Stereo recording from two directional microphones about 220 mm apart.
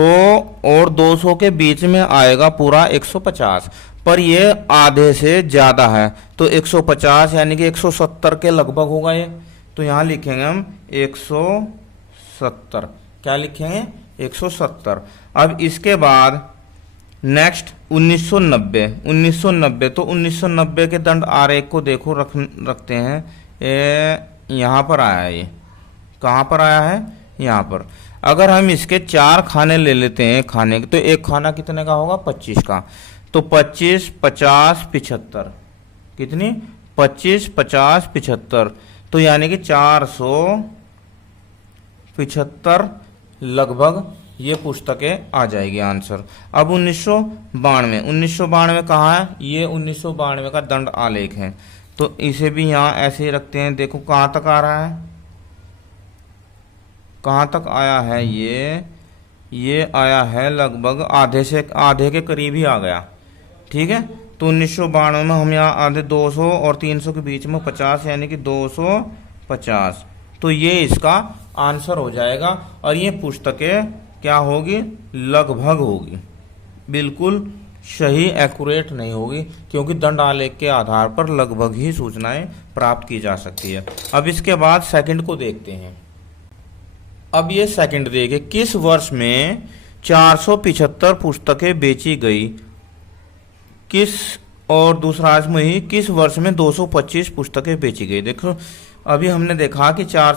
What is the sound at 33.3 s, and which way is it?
A man's voice, 55° left (ahead or behind).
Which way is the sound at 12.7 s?
25° left (ahead or behind).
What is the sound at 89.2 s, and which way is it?
A man's voice, 45° left (ahead or behind).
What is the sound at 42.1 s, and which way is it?
A man's voice, 45° left (ahead or behind).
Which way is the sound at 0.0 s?
55° left (ahead or behind).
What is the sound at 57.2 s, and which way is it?
A man's voice, 50° left (ahead or behind).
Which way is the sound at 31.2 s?
35° left (ahead or behind).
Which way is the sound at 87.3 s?
30° left (ahead or behind).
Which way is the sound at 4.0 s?
50° left (ahead or behind).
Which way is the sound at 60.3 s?
50° left (ahead or behind).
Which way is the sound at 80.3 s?
30° left (ahead or behind).